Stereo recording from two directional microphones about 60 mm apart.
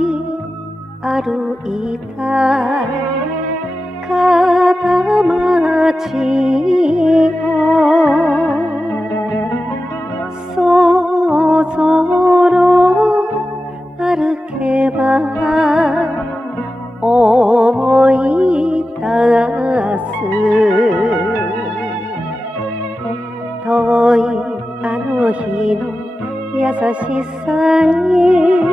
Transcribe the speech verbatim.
歩いた片町をそぞろ歩けば思い出す遠いあの日の優しさに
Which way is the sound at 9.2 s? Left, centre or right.
Left.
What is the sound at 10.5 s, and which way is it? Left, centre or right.
Music, centre.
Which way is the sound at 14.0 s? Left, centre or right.
Centre.